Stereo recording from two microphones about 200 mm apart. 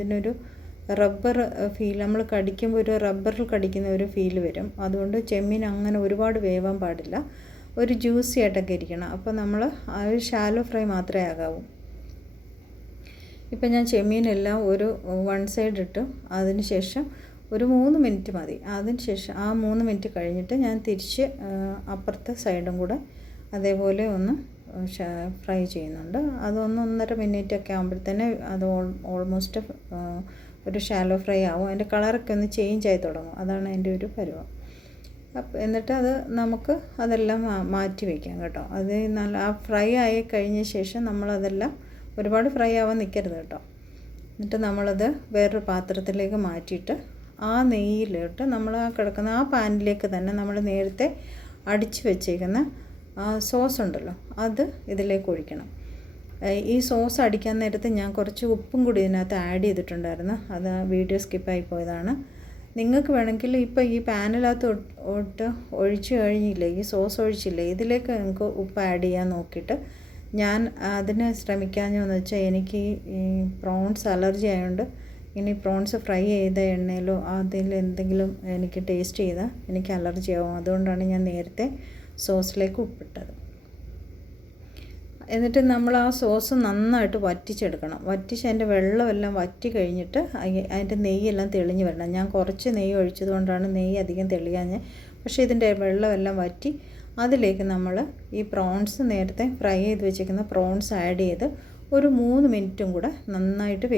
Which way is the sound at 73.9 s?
5° left (ahead or behind).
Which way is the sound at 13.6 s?
5° left (ahead or behind).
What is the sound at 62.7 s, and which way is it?
A woman's voice, 5° left (ahead or behind).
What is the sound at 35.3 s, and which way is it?
Speech, 5° left (ahead or behind).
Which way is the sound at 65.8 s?
Centre (ahead or behind).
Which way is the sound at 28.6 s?
20° left (ahead or behind).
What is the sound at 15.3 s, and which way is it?
A woman's voice, 5° left (ahead or behind).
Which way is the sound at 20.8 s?
Centre (ahead or behind).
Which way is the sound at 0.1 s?
5° left (ahead or behind).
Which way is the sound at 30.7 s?
5° left (ahead or behind).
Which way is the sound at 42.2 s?
Centre (ahead or behind).